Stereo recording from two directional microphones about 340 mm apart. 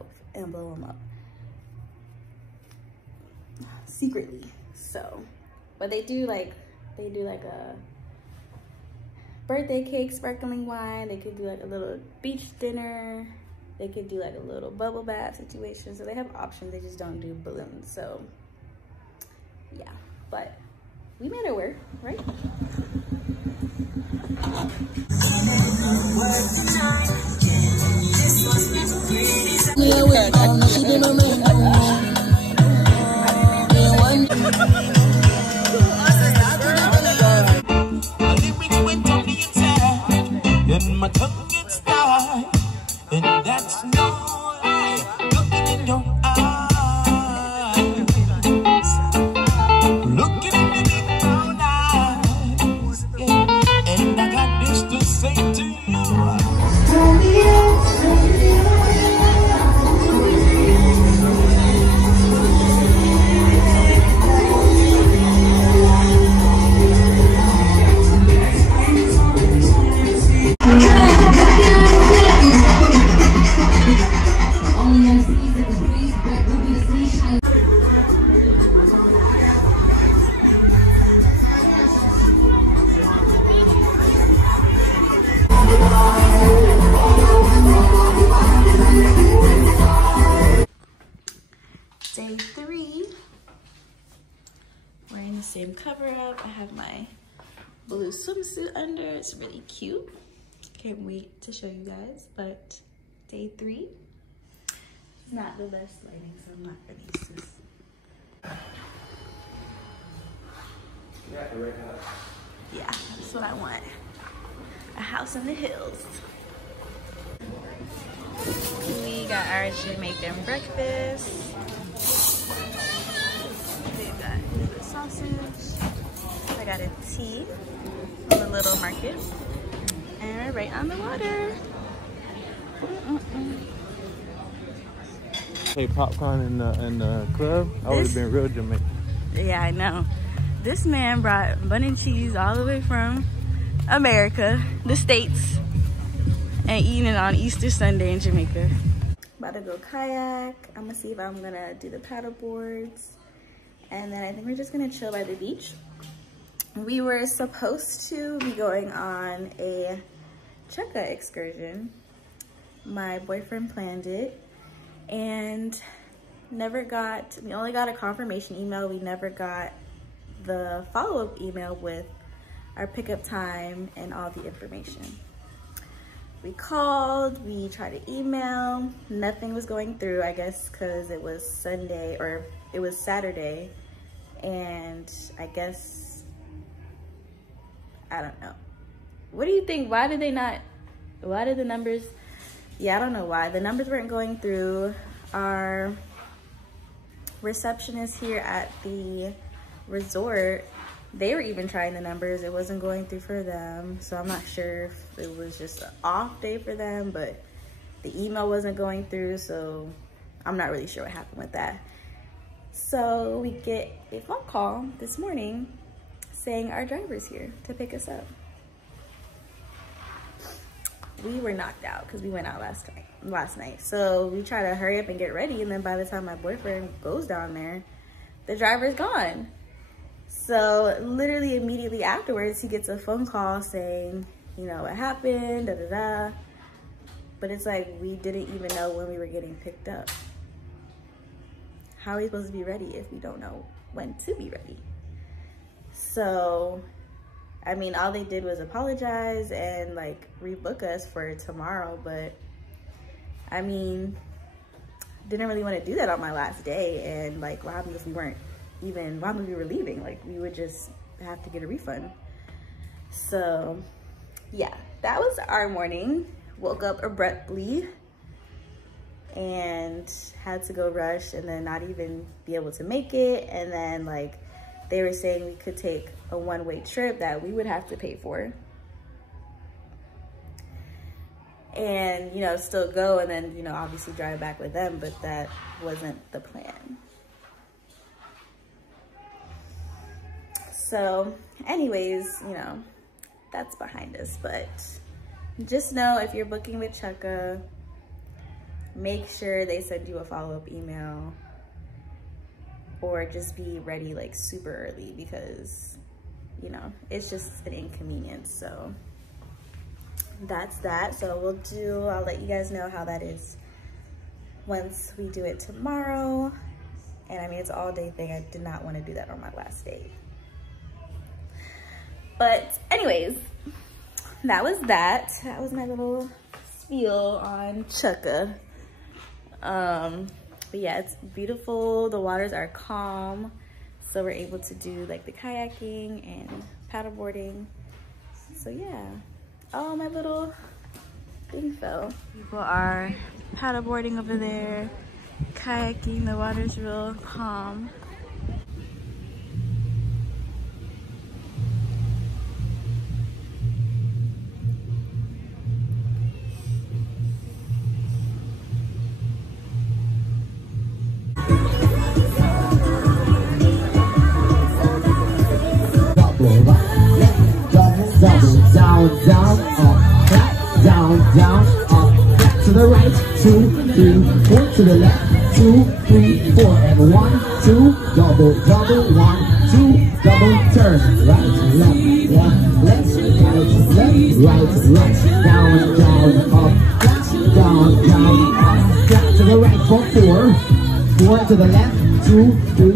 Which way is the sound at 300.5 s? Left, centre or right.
Centre.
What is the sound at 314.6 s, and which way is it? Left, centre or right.
A woman's voice, centre.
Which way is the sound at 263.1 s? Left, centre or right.
Centre.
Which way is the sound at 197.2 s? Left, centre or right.
Centre.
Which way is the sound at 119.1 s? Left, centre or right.
Centre.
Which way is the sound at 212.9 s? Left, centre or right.
Centre.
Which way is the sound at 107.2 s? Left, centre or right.
Centre.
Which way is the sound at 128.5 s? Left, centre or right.
Centre.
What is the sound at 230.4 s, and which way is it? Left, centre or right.
Speech, centre.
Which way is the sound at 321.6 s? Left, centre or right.
Centre.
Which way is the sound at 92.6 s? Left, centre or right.
Centre.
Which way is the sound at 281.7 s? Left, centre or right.
Centre.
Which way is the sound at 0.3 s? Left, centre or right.
Centre.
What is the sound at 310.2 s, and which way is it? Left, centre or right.
Scissors, centre.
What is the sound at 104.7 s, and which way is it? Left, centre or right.
Clicking, left.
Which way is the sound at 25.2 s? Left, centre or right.
Centre.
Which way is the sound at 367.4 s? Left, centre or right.
Centre.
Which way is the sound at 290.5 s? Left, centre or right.
Centre.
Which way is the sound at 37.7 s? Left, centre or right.
Centre.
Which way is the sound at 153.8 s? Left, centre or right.
Centre.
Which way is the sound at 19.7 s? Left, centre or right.
Centre.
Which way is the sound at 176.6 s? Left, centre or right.
Centre.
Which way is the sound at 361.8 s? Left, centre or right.
Centre.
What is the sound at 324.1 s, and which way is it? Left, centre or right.
Speech, centre.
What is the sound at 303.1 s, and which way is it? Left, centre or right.
A woman's voice, centre.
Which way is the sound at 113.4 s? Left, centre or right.
Centre.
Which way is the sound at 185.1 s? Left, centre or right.
Centre.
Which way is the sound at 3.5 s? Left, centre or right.
Centre.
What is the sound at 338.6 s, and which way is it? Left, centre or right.
Speech, centre.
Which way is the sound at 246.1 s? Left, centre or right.
Centre.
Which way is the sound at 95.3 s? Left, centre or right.
Centre.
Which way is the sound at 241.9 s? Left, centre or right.
Centre.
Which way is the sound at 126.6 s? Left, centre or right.
Centre.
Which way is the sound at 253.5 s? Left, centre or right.
Centre.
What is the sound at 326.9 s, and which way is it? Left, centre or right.
Speech, centre.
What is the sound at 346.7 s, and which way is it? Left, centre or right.
Speech, centre.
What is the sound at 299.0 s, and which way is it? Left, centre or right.
A woman's voice, centre.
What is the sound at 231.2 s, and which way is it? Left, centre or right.
A woman's voice, centre.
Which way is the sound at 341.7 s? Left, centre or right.
Centre.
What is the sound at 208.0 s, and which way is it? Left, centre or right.
Speech, centre.